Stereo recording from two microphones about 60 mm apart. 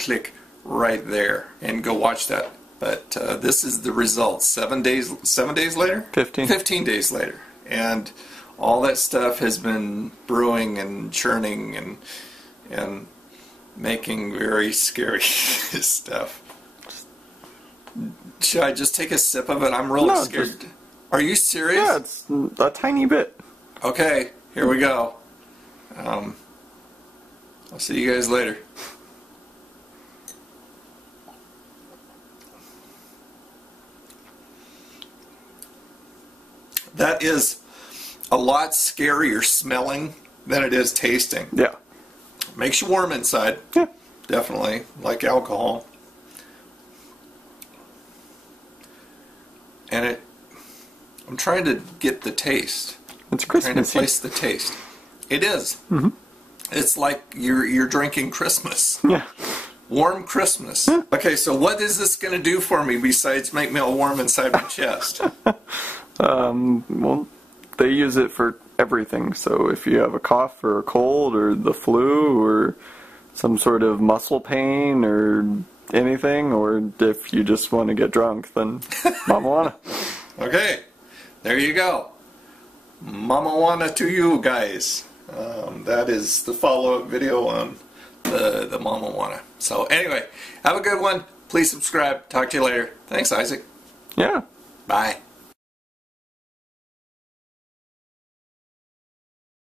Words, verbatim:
click right there and go watch that. But uh, this is the results. Seven days, seven days later? Fifteen. Fifteen days later. And all that stuff has been brewing and churning and and making very scary stuff. Should I just take a sip of it? I'm really no, scared. Just, Are you serious? Yeah, it's a tiny bit. Okay, here we go. Um, I'll see you guys later. That is a lot scarier smelling than it is tasting. Yeah. Makes you warm inside. Yeah. Definitely. Like alcohol. And it, I'm trying to get the taste. It's Christmassy. I'm trying to place the taste. It is. Mm-hmm. It's like you're, you're drinking Christmas. Yeah. Warm Christmas. Yeah. Okay, so what is this going to do for me besides make me all warm inside my chest? Um, well, they use it for everything. So if you have a cough or a cold or the flu or some sort of muscle pain or anything, or if you just want to get drunk, then Mama Juana. Okay, there you go. Mama Juana to you guys. Um, that is the follow-up video on the, the Mama Juana. So anyway, have a good one. Please subscribe. Talk to you later. Thanks, Isaac. Yeah. Bye.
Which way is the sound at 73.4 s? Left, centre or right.
Right.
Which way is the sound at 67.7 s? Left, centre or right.
Right.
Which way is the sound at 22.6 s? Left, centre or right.
Right.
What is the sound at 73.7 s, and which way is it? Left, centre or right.
Speech, centre.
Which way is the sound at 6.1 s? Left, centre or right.
Centre.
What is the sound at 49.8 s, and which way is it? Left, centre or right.
Speech, centre.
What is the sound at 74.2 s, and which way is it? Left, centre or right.
Speech, right.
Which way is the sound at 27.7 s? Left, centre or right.
Centre.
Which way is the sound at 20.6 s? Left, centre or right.
Centre.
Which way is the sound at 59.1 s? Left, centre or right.
Centre.